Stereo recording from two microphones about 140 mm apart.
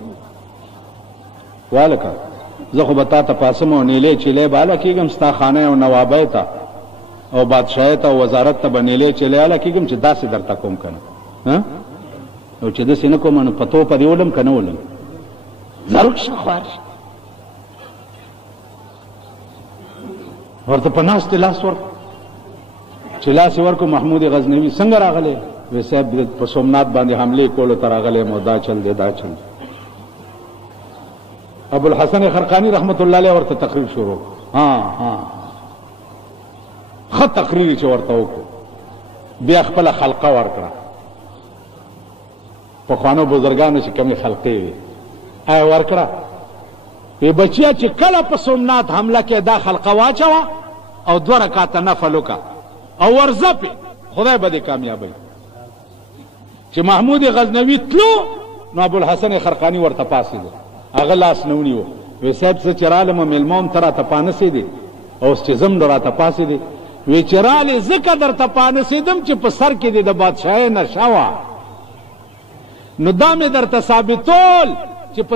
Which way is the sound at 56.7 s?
45° right (ahead or behind).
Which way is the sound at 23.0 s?
45° right (ahead or behind).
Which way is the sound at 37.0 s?
40° right (ahead or behind).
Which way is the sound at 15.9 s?
40° right (ahead or behind).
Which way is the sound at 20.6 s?
50° right (ahead or behind).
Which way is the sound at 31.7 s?
45° right (ahead or behind).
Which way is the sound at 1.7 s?
45° right (ahead or behind).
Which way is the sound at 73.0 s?
45° right (ahead or behind).